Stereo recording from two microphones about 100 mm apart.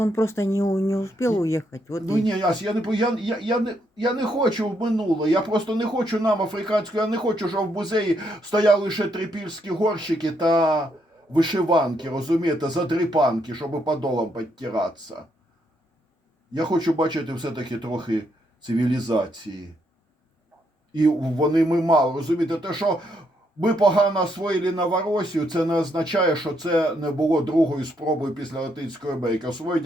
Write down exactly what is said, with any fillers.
Он просто не, не успел уехать. Вот ну ні, Ясь, я не, я, я, я, не, я не хочу в минуле. Я просто не хочу нам африканського, я не хочу, щоб в музеї стояли лише трипільські горщики та вишиванки, розумієте, задрипанки, щоб подолом підтиратися. Я хочу бачити все-таки трохи цивілізації. І вони ми мало, розумієте, те, що ми погано освоїли Новоросію, це не означає, що це не було другої спроби після Латинської Америки.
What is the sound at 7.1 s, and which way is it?
Speech, 45° right (ahead or behind).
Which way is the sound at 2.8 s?
50° right (ahead or behind).